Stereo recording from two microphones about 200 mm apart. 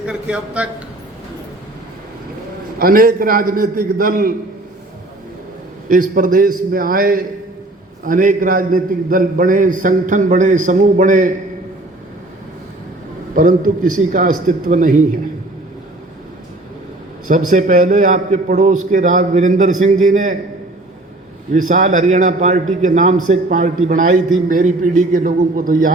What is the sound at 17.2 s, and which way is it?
A man's voice, 40° right (ahead or behind).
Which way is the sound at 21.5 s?
40° right (ahead or behind).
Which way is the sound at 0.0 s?
5° right (ahead or behind).